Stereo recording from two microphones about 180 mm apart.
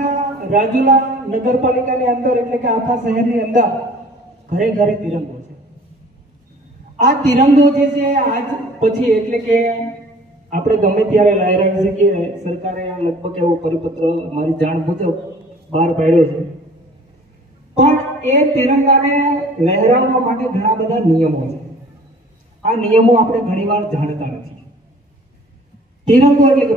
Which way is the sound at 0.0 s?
45° right (ahead or behind).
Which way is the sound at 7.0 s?
45° right (ahead or behind).